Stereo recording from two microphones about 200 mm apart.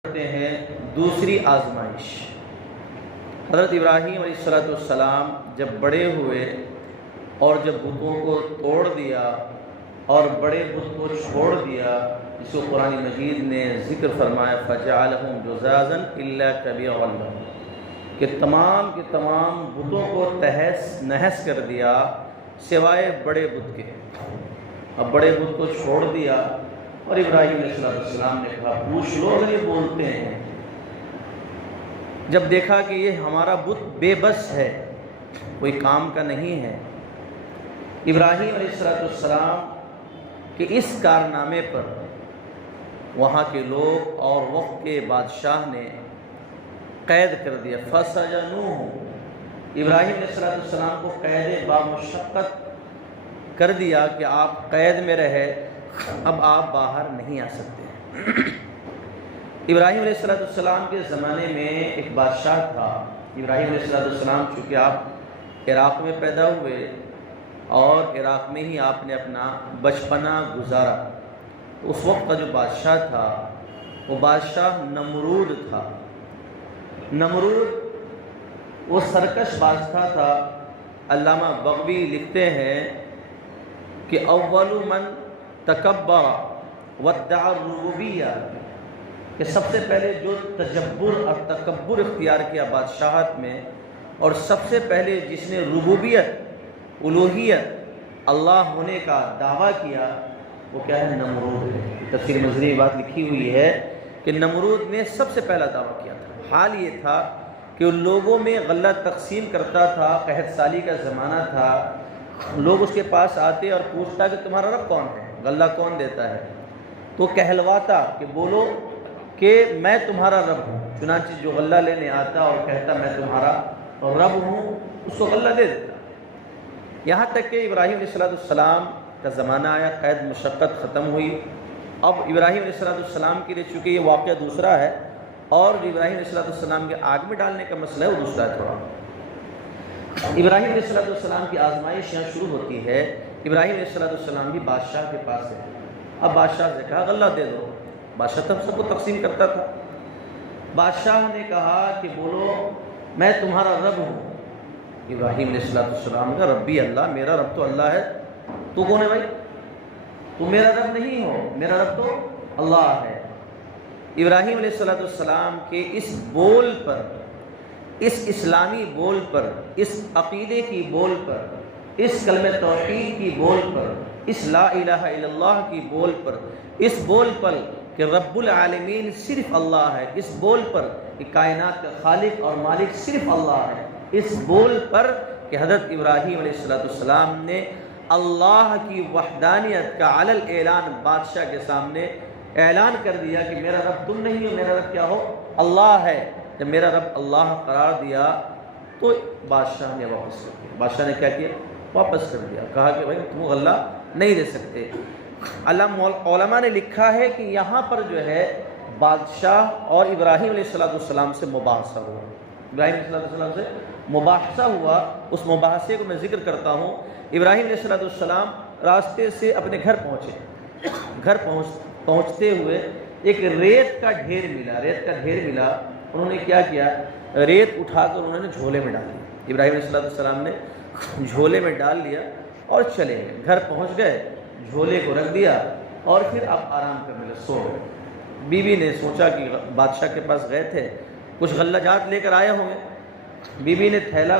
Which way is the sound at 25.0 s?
60° right (ahead or behind).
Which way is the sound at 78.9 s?
50° right (ahead or behind).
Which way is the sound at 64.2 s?
55° right (ahead or behind).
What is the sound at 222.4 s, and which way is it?
A man's voice, 55° right (ahead or behind).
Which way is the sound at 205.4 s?
60° right (ahead or behind).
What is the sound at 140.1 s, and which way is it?
A man's voice, 50° right (ahead or behind).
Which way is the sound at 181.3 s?
55° right (ahead or behind).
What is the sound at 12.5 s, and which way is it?
A man's voice, 45° right (ahead or behind).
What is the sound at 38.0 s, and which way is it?
A man's voice, 50° right (ahead or behind).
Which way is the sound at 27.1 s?
50° right (ahead or behind).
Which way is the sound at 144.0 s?
75° right (ahead or behind).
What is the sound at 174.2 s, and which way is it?
A man's voice, 55° right (ahead or behind).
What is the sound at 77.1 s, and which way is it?
A man's voice, 55° right (ahead or behind).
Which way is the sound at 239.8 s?
60° right (ahead or behind).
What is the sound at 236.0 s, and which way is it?
A man's voice, 50° right (ahead or behind).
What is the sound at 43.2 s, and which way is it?
A man's voice, 65° right (ahead or behind).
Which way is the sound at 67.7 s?
60° right (ahead or behind).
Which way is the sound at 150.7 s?
50° right (ahead or behind).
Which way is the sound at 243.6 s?
55° right (ahead or behind).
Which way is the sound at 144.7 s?
55° right (ahead or behind).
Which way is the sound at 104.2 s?
65° right (ahead or behind).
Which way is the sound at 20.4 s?
60° right (ahead or behind).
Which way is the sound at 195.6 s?
60° right (ahead or behind).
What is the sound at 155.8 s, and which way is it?
A man's voice, 60° right (ahead or behind).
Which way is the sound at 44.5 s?
60° right (ahead or behind).